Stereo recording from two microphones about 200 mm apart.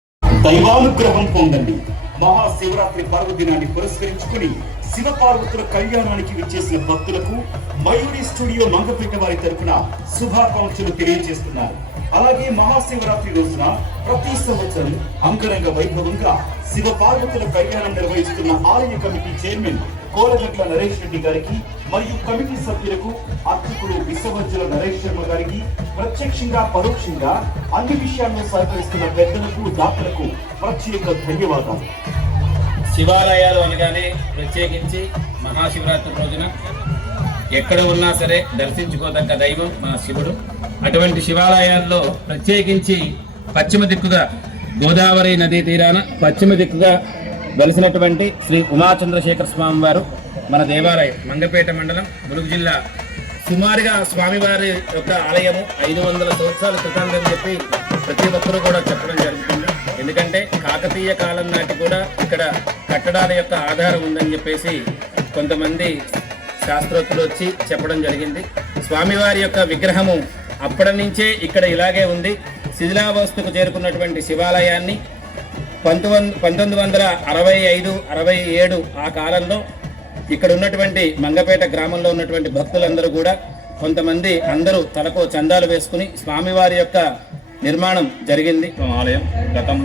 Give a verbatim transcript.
దైవానుగ్రహం పొందండి. మహాశివరాత్రి పర్వదినాన్ని పురస్కరించుకుని శివ పార్వతుల కళ్యాణానికి విచ్చేసిన భక్తులకు మయూరి స్టూడియో మంగపేట వారి తరఫున శుభాకాంక్షలు తెలియజేస్తున్నారు. అలాగే మహాశివరాత్రి రోజున ప్రతి సంవత్సరం అంగరంగ వైభవంగా శివ పార్వతుల కళ్యాణం నిర్వహిస్తున్న ఆలయ కమిటీ చైర్మన్ కోలగట్ల నరేష్ రెడ్డి గారికి మరియు కమిటీ సభ్యులకు, అర్చకులు విశ్వవంతుల నరేష్ శర్మ గారికి, ప్రత్యక్షంగా పరోక్షంగా అన్ని విషయాలను సహకరిస్తున్న పెద్దలకు, దాతలకు ప్రత్యేక ధన్యవాదాలు. శివాలయాలు అనగానే ప్రత్యేకించి మహాశివరాత్రి రోజున ఎక్కడ ఉన్నా సరే దర్శించుకోదగ్గ దైవం మన శివుడు. అటువంటి శివాలయాల్లో ప్రత్యేకించి పశ్చిమ దిక్కుగా గోదావరి నదీ తీరాన పశ్చిమ దిక్కుగా వెలిసినటువంటి శ్రీ ఉమాచంద్రశేఖర స్వామి వారు మన దేవాలయం మంగపేట మండలం ములుగు జిల్లా. సుమారుగా స్వామివారి యొక్క ఆలయము ఐదు వందల సంవత్సరాల క్రితం అని చెప్పి ప్రతి ఒక్కరూ కూడా చెప్పడం జరుగుతుంది. ఎందుకంటే కాకతీయ కాలం నాటి కూడా ఇక్కడ కట్టడాల యొక్క ఆధారం ఉందని చెప్పేసి కొంతమంది శాస్త్రజ్ఞులు వచ్చి చెప్పడం జరిగింది. స్వామివారి యొక్క విగ్రహము అప్పటి నుంచే ఇక్కడ ఇలాగే ఉంది. శిథిలావస్థకు చేరుకున్నటువంటి శివాలయాన్ని పంతొమ్మిది పంతొమ్మిది వందల అరవై ఐదు అరవై ఏడు ఆ కాలంలో ఇక్కడ ఉన్నటువంటి మంగపేట గ్రామంలో ఉన్నటువంటి భక్తులందరూ కూడా కొంతమంది అందరూ తలకు చందాలు వేసుకుని స్వామివారి యొక్క నిర్మాణం జరిగింది. ఆలయం గతంలో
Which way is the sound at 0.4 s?
35° right (ahead or behind).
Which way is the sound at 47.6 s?
40° right (ahead or behind).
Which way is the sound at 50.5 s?
35° right (ahead or behind).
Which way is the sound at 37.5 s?
60° right (ahead or behind).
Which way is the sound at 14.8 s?
55° right (ahead or behind).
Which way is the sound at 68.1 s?
55° right (ahead or behind).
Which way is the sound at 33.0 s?
30° right (ahead or behind).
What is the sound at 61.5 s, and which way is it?
A man's voice, 50° right (ahead or behind).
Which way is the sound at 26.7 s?
20° left (ahead or behind).